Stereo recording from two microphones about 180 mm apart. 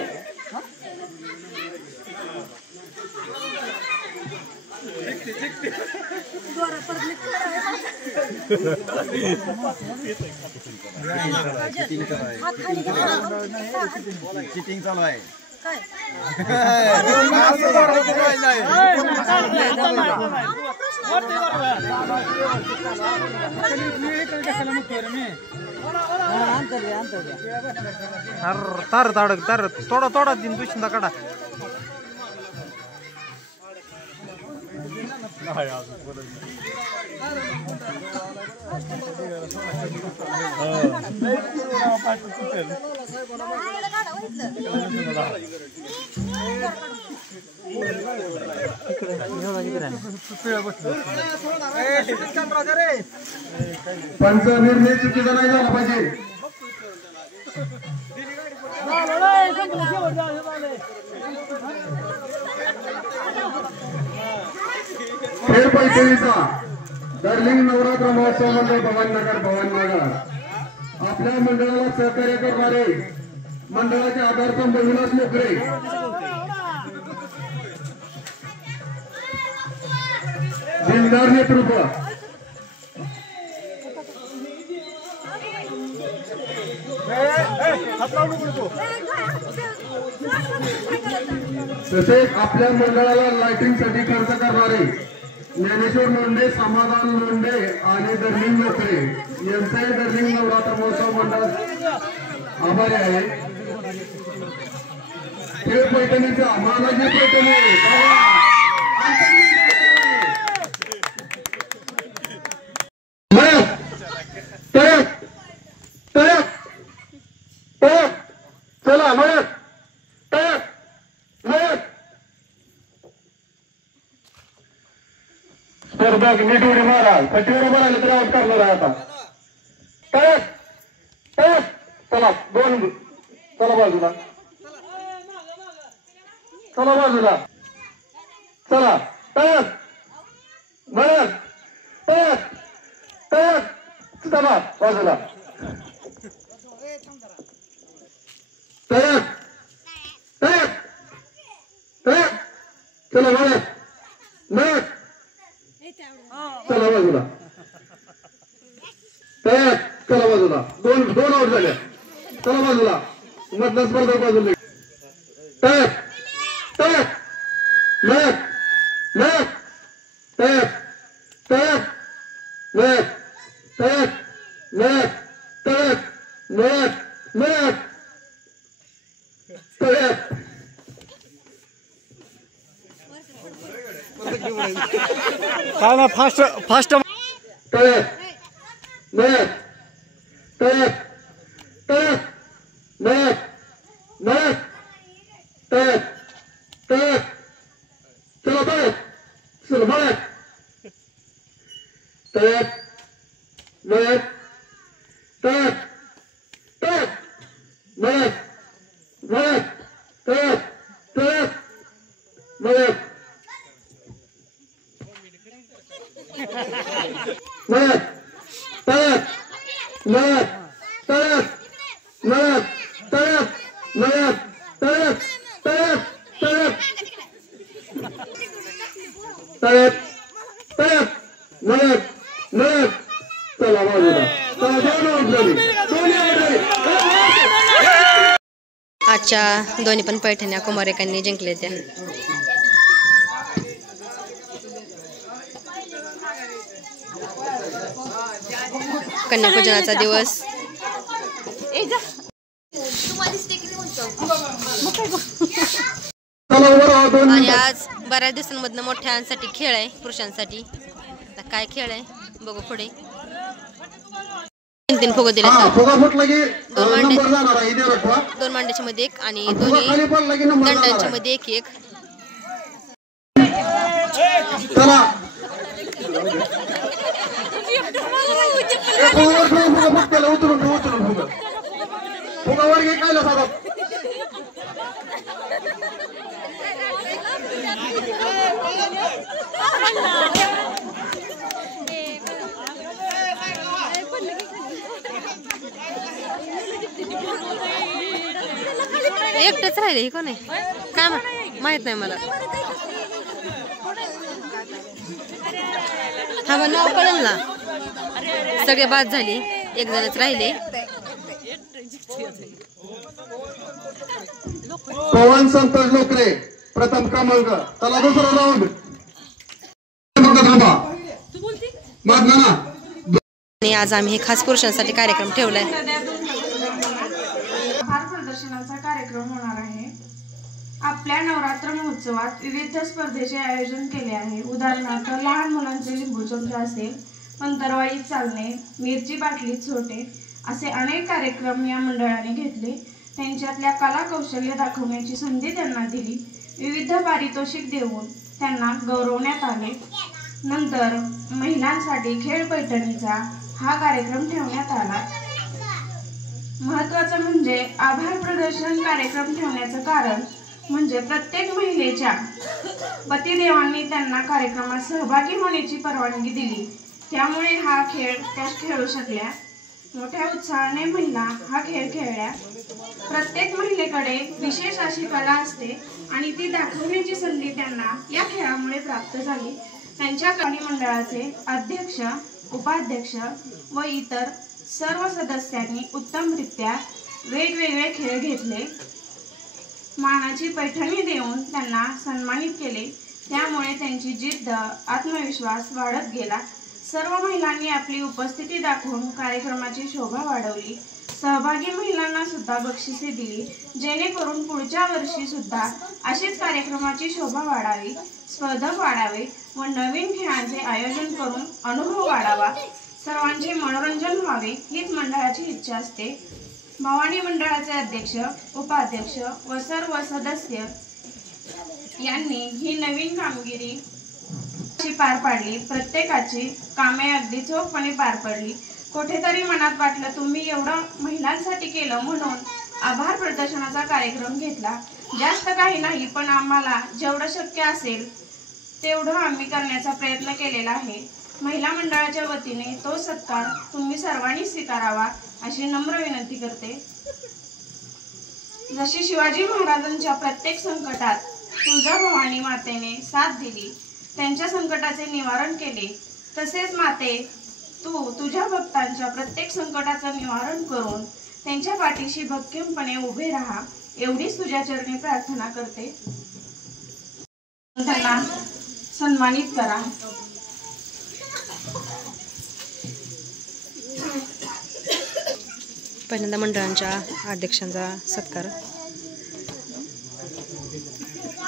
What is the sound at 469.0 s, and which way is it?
Speech, 10° left (ahead or behind).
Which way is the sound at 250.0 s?
Centre (ahead or behind).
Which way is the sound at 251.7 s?
15° left (ahead or behind).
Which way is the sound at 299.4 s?
10° left (ahead or behind).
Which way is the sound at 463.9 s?
10° left (ahead or behind).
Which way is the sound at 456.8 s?
15° left (ahead or behind).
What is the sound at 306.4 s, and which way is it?
Speech, 10° right (ahead or behind).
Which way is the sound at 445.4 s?
15° left (ahead or behind).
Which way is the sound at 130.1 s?
40° right (ahead or behind).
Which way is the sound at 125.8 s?
35° right (ahead or behind).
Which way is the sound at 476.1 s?
Centre (ahead or behind).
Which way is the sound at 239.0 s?
Centre (ahead or behind).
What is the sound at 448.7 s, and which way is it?
A woman's voice, 15° left (ahead or behind).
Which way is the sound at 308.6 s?
5° left (ahead or behind).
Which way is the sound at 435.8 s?
15° left (ahead or behind).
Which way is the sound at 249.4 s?
20° left (ahead or behind).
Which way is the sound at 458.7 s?
15° left (ahead or behind).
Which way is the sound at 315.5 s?
60° right (ahead or behind).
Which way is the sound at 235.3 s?
25° left (ahead or behind).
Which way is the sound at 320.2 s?
60° right (ahead or behind).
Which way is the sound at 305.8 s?
35° right (ahead or behind).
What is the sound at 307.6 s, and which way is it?
Chatter, 20° right (ahead or behind).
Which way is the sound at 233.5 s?
20° left (ahead or behind).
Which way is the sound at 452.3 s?
15° left (ahead or behind).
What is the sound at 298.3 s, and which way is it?
Chatter, 50° left (ahead or behind).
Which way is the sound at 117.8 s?
10° left (ahead or behind).